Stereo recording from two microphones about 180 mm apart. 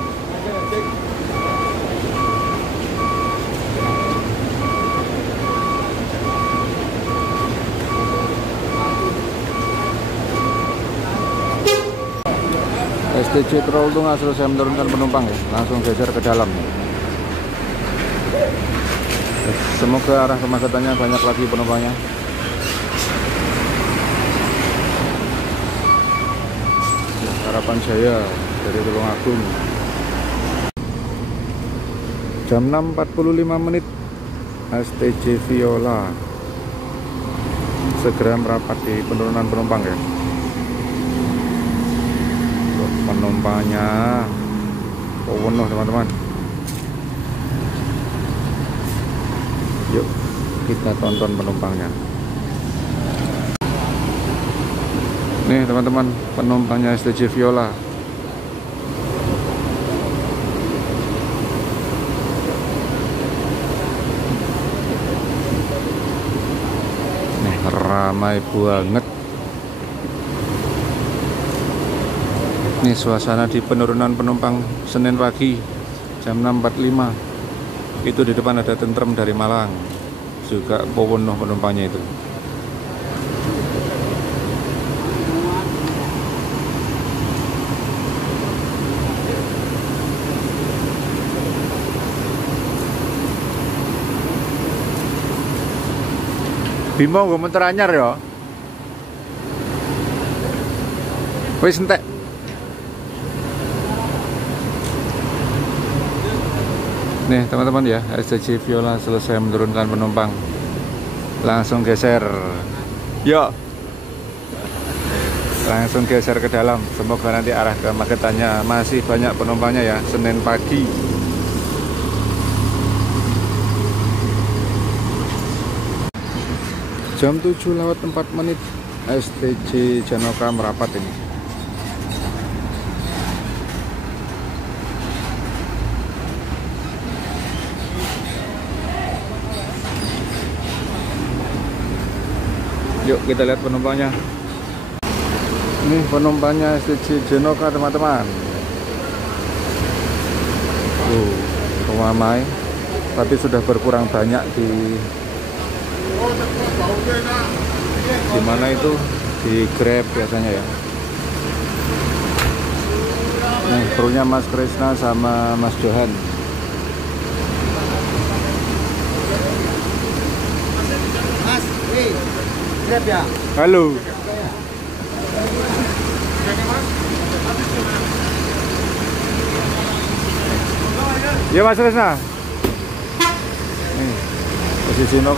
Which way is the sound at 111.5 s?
Centre (ahead or behind).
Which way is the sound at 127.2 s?
25° left (ahead or behind).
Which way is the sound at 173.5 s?
10° left (ahead or behind).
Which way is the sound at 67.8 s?
Centre (ahead or behind).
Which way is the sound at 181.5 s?
10° left (ahead or behind).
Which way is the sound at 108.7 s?
25° left (ahead or behind).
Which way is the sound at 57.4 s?
5° left (ahead or behind).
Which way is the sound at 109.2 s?
5° left (ahead or behind).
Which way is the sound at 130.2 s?
10° left (ahead or behind).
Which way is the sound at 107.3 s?
Centre (ahead or behind).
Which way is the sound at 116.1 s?
10° right (ahead or behind).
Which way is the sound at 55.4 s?
5° left (ahead or behind).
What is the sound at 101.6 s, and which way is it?
Speech, 5° left (ahead or behind).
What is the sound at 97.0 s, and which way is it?
Speech, 5° right (ahead or behind).